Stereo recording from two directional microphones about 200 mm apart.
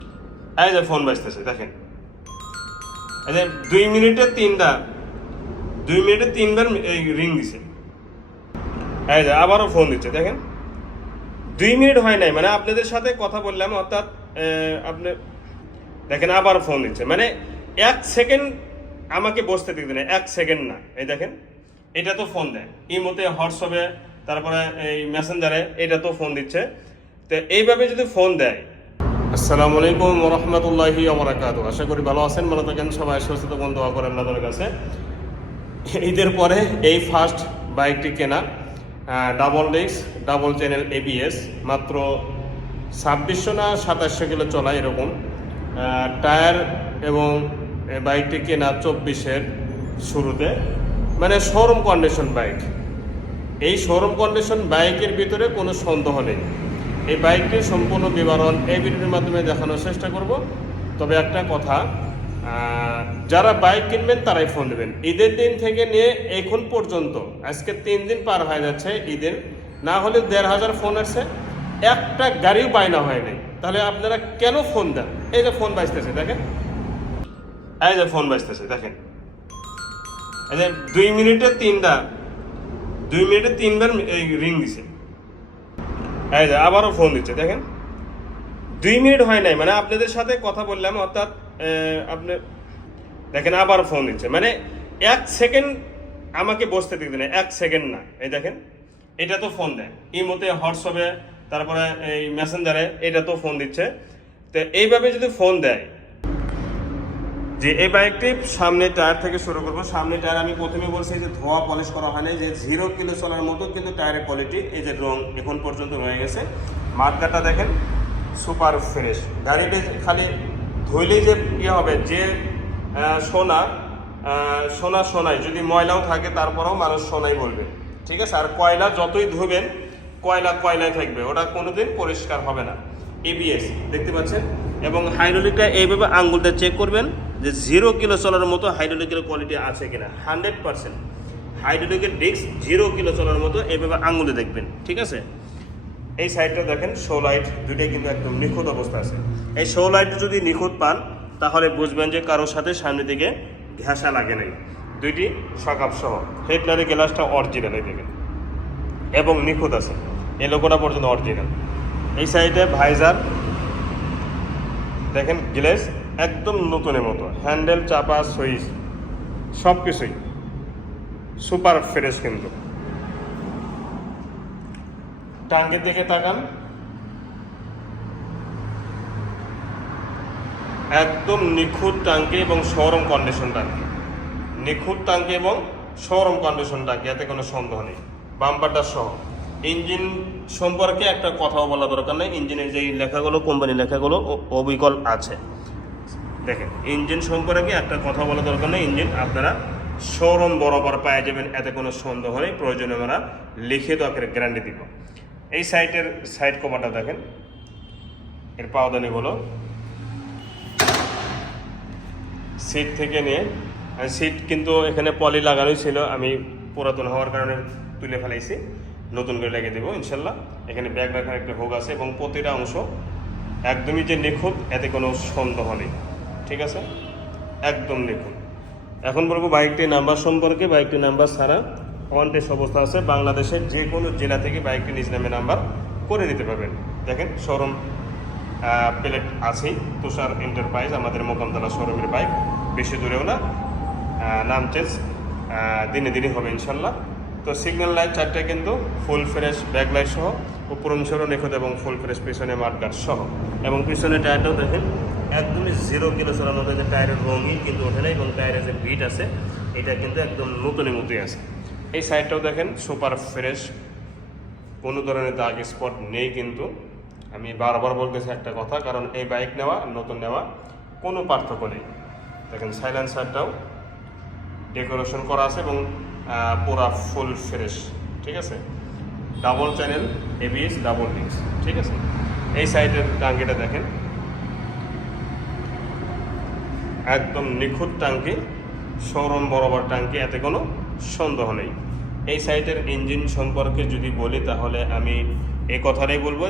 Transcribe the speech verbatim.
এই যে ফোন বাজতেছে দেখেন, এই যে দুই মিনিটে তিনটা দুই মিনিটে তিনবার এই রিং দিছে। এই যে আবারও ফোন দিচ্ছে দেখেন, দুই মিনিট হয় নাই, মানে আপনাদের সাথে কথা বললাম, অর্থাৎ আপনি দেখেন আবার ফোন দিচ্ছে, মানে এক সেকেন্ড আমাকে বসতে দিতে না, এক সেকেন্ড না। এই দেখেন এটা তো ফোন দেয় ইমোতে, হোয়াটসঅ্যাপে, তারপরে এই মেসেঞ্জারে, এটা তো ফোন দিচ্ছে। তো এইভাবে যদি ফোন দেয়। আসসালামু আলাইকুম ওয়া রাহমাতুল্লাহি ওয়া বারাকাতুহু। আশা করি ভালো আছেন, ভালো থাকেন সবাই, সুস্থ থাকুন, দোয়া করেন আল্লাহর কাছে। ঈদের পরে এই ফার্স্ট বাইকটি কেনা, double disc double channel ABS, মাত্র ছাব্বিশশো না সাতাশশো কিলো চলা এরকম টায়ার, এবং বাইকটি কেনা চব্বিশের শুরুতে, মানে শোরুম কন্ডিশন বাইক। এই শোরুম কন্ডিশন বাইকের ভিতরে কোনো সন্দেহ নেই। এই বাইকটির সম্পূর্ণ বিবরণ এই ভিডিওর মাধ্যমে দেখানোর চেষ্টা করব। তবে একটা কথা, যারা বাইক কিনবেন তারাই ফোন দেবেন। ঈদের দিন থেকে নিয়ে এখন পর্যন্ত আজকে তিন দিন পার হয়ে যাচ্ছে ঈদের, না হলে দেড় হাজার ফোন আসছে, একটা গাড়িও বায়না হয় নাই। তাহলে আপনারা কেন ফোন দেন? এই যে ফোন বাজতেছে দেখেন, এই যে ফোন বাজতেছে দেখেন, এই যে দুই মিনিটে তিনটা দুই মিনিটে তিনবার এই রিং দিছে। এই যে আবারও ফোন দিচ্ছে দেখেন, দুই মিনিট হয় নাই, মানে আপনাদের সাথে কথা বললাম, অর্থাৎ আপনি দেখেন আবার ফোন দিচ্ছে, মানে এক সেকেন্ড আমাকে বসতে দিতে না, এক সেকেন্ড না। এই দেখেন এটা তো ফোন দেয় ইমোতে, হোয়াটসঅ্যাপে, তারপরে এই মেসেঞ্জারে, এটা তো ফোন দিচ্ছে। তো এইভাবে যদি ফোন দেয়, যে এই বাইকটি সামনে টায়ার থেকে শুরু করবো। সামনে টায়ার আমি প্রথমে বলছি যে ধোয়া পলিশ করা হয় নাই, যে জিরো কিলো চলার মতো কিন্তু টায়ারের কোয়ালিটি, এই যে রং এখন পর্যন্ত রয়ে গেছে। মার্কাটা দেখেন সুপার ফ্রেশ। গাড়িটা খালি ধুইলেই যে ইয়ে হবে, যে সোনা সোনা সোনাই, যদি ময়লাও থাকে তারপরেও মানুষ সোনাই বলবে, ঠিক আছে। আর কয়লা যতই ধুবেন কয়লা কয়লায় থাকবে, ওটা কোনোদিন পরিষ্কার হবে না। এবিএস দেখতে পাচ্ছেন, এবং হাইড্রোলিকটা এইভাবে আঙ্গুলটা চেক করবেন যে জিরো কিলো চলার মতো হাইড্রোলিকের কোয়ালিটি আছে কিনা। Hundred percent হাইড্রোলিকের disk zero kilo চলার মতো এইভাবে আঙ্গুলে দেখবেন, ঠিক আছে। এই সাইডটা দেখেন, শো লাইট দুইটাই কিন্তু একদম নিখুঁত অবস্থা আছে। এই শো লাইট যদি নিখুঁত পান তাহলে বুঝবেন যে কারোর সাথে সামনের দিকে ঘেঁষা লাগে নাই। দুইটি শকআপ সহ হেডলাইটের গ্লাসটা অরিজিনাল, এই দেখেন, এবং নিখুঁত আছে, এই লোগোটা পর্যন্ত অরিজিনাল। এই সাইডে ভাইজার দেখেন, গ্লাস একদম নতুনের মতো, হ্যান্ডেল, চাপা, সুইচ সব কিছুই সুপার ফ্রেশ। কিন্তু টাঙ্গের দিকে তাকান, একদম নিখুঁত টাঙ্কি এবং শোরুম কন্ডিশন টাঙ্কি, নিখুঁত টাঙ্কি এবং শোরুম কন্ডিশন টাঙ্কি, এতে কোনো সন্দেহ নেই। বাম্পারটা সহ। ইঞ্জিন সম্পর্কে একটা কথাও বলা দরকার নেই, ইঞ্জিনের যে লেখাগুলো, কোম্পানির লেখাগুলো অবিকল আছে। দেখেন ইঞ্জিন সম্পর্কে একটা কথা বলা দরকার নেই, ইঞ্জিন আপনারা শোরুম বরাবর পেয়ে যাবেন, এতে কোনো সন্দেহ নেই। প্রয়োজনে আমরা লিখিত আকারে গ্যারান্টি দিব। এই সাইটের সাইড কভারটা দেখেন, এর পাওদানিগুলো সিট থেকে নিয়ে, সিট কিন্তু এখানে পলি লাগানোই ছিল, আমি পুরাতন হওয়ার কারণে তুলে ফেলাইছি, নতুন করে লাগিয়ে দেবো ইনশাল্লাহ। এখানে ব্যাগ রাখার একটা হোক আছে, এবং প্রতিটা অংশ একদমই যে নিখুঁত, এতে কোনো সন্দেহ নেই, ঠিক আছে, একদম নিখুঁত। এখন বলবো বাইকটির নাম্বার সম্পর্কে। বাইকটির নাম্বার ছাড়া অন টেস্ট অবস্থা আছে, বাংলাদেশের যে কোনো জেলা থেকে বাইকটি নিজ নামে নাম্বার করে নিতে পারবেন। দেখেন শোরুম প্লেট আছেই, তুষার এন্টারপ্রাইজ আমাদের মোকামতলা শোরুমের বাইক, বেশি দূরেও না, নাম চেঞ্জ দিনে দিনে হবে ইনশাল্লাহ। তো সিগন্যাল লাইট চারটে কিন্তু ফুল ফ্রেশ, ব্যাক লাইট সহ, উপর অংশরও নিখুঁত এবং ফুল ফ্রেশ, পিছনে মাঠগার্ড সহ। এবং পিছনে টায়ারটাও দেখেন একদমই জিরো কিলো চলার মতো, যে টায়ারের রঙই কিন্তু ওঠে না, এবং টায়ারের যে বিট আছে এটা কিন্তু একদম নতুনের মতোই আছে। এই সাইডটাও দেখেন সুপার ফ্রেশ, কোনো ধরনের দাগ স্পট নেই। কিন্তু আমি বারবার বলতেছি একটা কথা, কারণ এই বাইক নেওয়া নতুন নেওয়া কোনো পার্থক্য নেই। দেখেন সাইলেন্সারটাও ডেকোরেশন করা আছে এবং পুরা ফুল ফ্রেশ, ঠিক আছে। Double channel ABS, double disc, ঠিক আছে। এই সাইডের টাঙ্কিটা দেখেন, একদম নিখুঁত টাঙ্কি, শোরুম বরাবর টাঙ্কি, এতে কোনো সন্দেহ নেই। এই সাইডের ইঞ্জিন সম্পর্কে যদি বলি তাহলে আমি এই কথাটাই বলবো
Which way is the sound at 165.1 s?
5° left (ahead or behind).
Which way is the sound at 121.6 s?
Centre (ahead or behind).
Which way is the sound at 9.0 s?
5° left (ahead or behind).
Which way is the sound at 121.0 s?
20° left (ahead or behind).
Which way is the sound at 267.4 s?
5° left (ahead or behind).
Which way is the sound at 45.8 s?
Centre (ahead or behind).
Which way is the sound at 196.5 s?
Centre (ahead or behind).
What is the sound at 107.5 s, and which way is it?
A man's voice, 10° left (ahead or behind).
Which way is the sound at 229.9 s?
30° left (ahead or behind).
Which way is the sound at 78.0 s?
Centre (ahead or behind).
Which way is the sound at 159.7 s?
10° left (ahead or behind).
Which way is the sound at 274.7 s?
5° left (ahead or behind).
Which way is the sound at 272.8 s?
5° left (ahead or behind).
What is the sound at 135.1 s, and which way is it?
A man's voice, 5° left (ahead or behind).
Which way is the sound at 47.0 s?
Centre (ahead or behind).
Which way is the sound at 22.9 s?
Centre (ahead or behind).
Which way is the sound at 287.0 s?
10° left (ahead or behind).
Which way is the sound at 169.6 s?
10° left (ahead or behind).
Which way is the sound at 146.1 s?
10° left (ahead or behind).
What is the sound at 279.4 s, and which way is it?
A man's voice, 5° right (ahead or behind).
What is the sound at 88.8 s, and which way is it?
A man's voice, 10° left (ahead or behind).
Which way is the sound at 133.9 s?
15° right (ahead or behind).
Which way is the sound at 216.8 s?
5° right (ahead or behind).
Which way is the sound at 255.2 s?
15° right (ahead or behind).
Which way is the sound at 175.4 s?
35° left (ahead or behind).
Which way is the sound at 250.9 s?
5° right (ahead or behind).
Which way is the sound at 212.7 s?
5° right (ahead or behind).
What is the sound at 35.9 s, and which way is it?
A man's voice, centre (ahead or behind).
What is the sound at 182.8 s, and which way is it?
A man's voice, centre (ahead or behind).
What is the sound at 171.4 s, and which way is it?
A man's voice, 5° left (ahead or behind).